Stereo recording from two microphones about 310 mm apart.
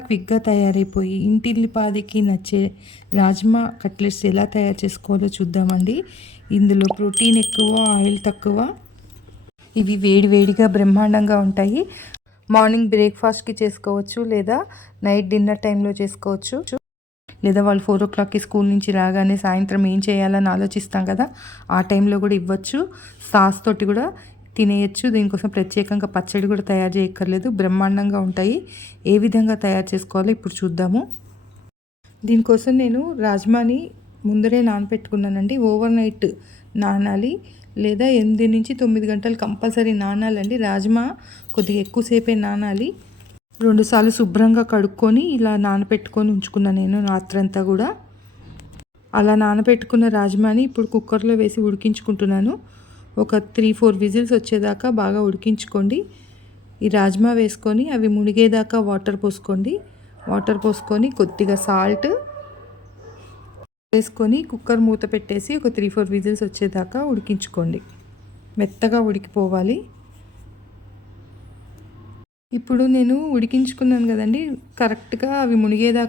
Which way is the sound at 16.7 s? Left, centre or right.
Left.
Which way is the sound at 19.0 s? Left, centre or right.
Centre.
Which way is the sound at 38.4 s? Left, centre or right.
Right.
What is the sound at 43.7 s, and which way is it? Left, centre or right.
A woman's voice, centre.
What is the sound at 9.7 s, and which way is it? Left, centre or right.
Speech, centre.